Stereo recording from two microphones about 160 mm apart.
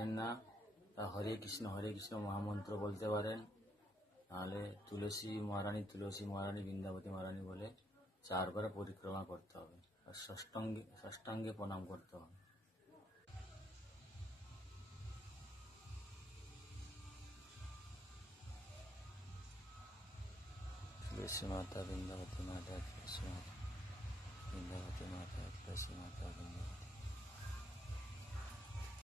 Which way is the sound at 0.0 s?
20° left (ahead or behind).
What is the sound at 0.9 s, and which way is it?
Speech, 20° left (ahead or behind).